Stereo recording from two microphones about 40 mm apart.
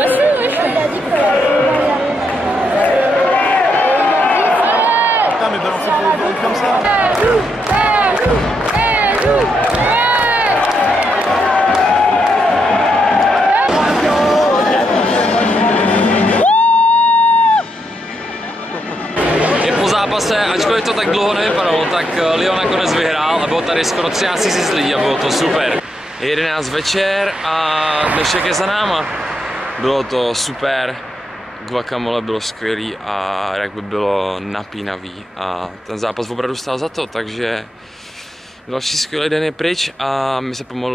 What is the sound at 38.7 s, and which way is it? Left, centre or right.
Speech, centre.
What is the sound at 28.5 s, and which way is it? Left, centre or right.
Speech, centre.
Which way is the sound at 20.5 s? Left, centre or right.
Centre.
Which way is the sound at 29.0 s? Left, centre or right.
Centre.